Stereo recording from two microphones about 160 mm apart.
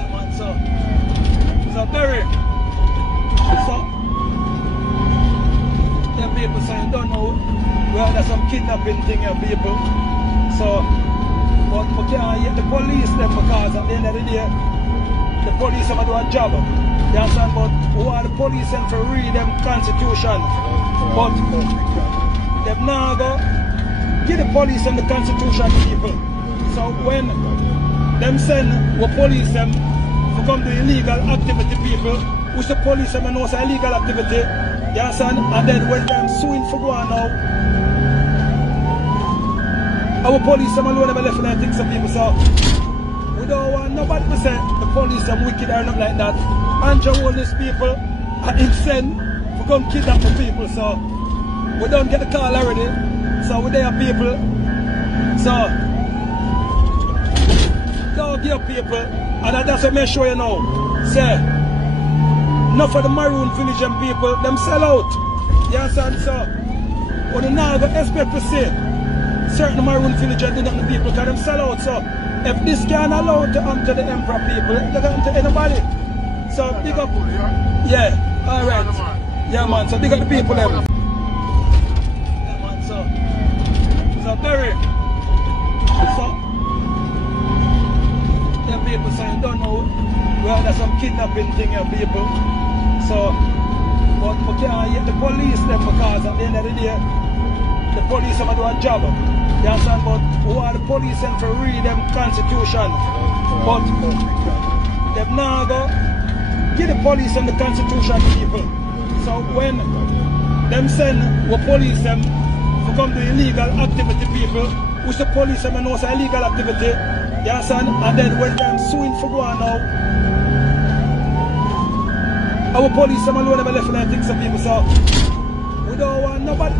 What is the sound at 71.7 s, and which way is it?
Speech, centre (ahead or behind).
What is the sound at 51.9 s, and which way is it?
A man's voice, centre (ahead or behind).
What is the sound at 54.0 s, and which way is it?
A man's voice, centre (ahead or behind).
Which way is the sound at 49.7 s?
Centre (ahead or behind).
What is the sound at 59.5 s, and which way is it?
A man's voice, centre (ahead or behind).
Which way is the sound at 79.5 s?
Centre (ahead or behind).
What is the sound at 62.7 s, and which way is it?
A man's voice, centre (ahead or behind).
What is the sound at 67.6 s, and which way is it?
Speech, centre (ahead or behind).